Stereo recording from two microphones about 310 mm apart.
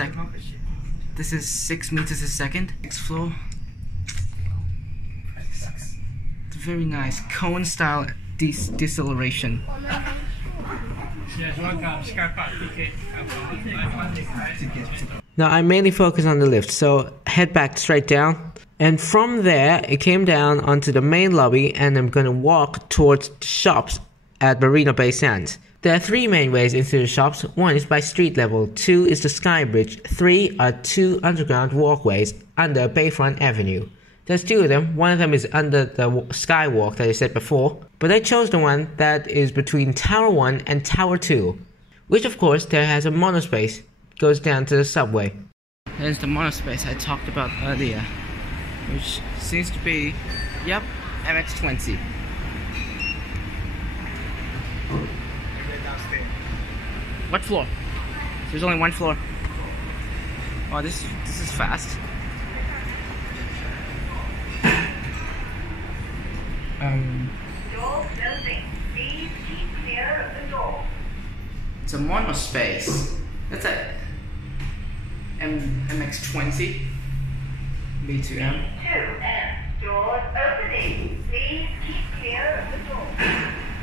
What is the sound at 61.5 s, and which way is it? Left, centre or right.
Speech, centre.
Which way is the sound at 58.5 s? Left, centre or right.
Centre.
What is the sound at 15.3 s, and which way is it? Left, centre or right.
A man's voice, centre.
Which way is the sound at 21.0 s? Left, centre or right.
Centre.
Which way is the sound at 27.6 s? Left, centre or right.
Centre.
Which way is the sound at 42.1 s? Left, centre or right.
Centre.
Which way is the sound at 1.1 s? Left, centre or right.
Centre.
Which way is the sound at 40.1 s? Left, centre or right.
Left.